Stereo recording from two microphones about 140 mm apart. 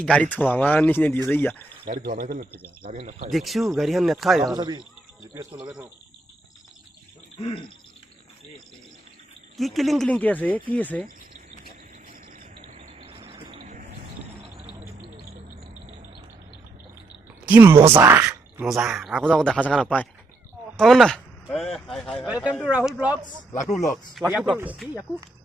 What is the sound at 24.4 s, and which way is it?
Speech, 10° right (ahead or behind).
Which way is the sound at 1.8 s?
80° right.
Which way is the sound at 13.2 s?
40° right (ahead or behind).